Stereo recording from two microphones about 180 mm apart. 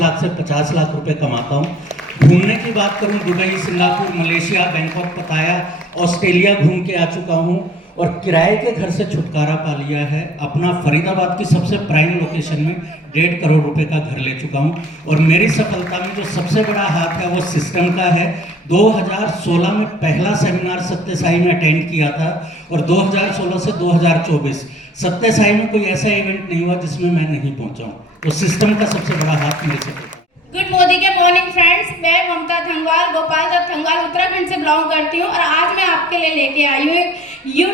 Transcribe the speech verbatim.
लाख से पचास लाख रुपए कमाता हूँ। घूमने की बात करूँ, दुबई, सिंगापुर, मलेशिया, बैंकॉक, पताया, ऑस्ट्रेलिया घूम के आ चुका हूँ और किराए के घर से छुटकारा पा लिया है। अपना फरीदाबाद की सबसे प्राइम लोकेशन में डेढ़ करोड़ रुपए का घर ले चुका हूँ और मेरी सफलता में जो सबसे बड़ा हाथ है वो सिस्टम का है। दो हज़ार सोलह में पहला सेमिनार सत्य साई में अटेंड किया था और दो हज़ार सोलह से दो हज़ार चौबीस सत्य साई में कोई ऐसा इवेंट नहीं हुआ जिसमें मैं नहीं पहुंचा हूँ। तो सिस्टम का सबसे बड़ा हाथ मेरे से। गुड मॉर्निंग के मॉर्निंग फ्रेंड्स, मैं ममता थंगवाल गोपाल दत्त थंगवाल उत्तराखंड से बिलोंग करती हूँ और आज मैं आपके लिए लेके आई हूँ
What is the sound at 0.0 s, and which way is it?
A man's voice, 45° left (ahead or behind).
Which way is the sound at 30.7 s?
45° left (ahead or behind).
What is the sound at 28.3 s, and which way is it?
A woman's voice, 40° left (ahead or behind).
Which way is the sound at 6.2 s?
50° left (ahead or behind).